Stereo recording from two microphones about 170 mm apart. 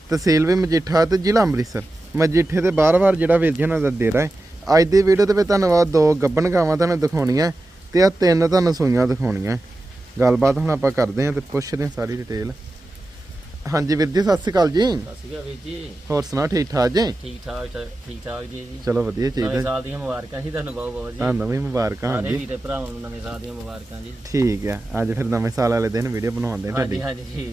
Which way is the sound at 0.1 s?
20° right (ahead or behind).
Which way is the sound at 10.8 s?
15° right (ahead or behind).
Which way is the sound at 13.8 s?
20° right (ahead or behind).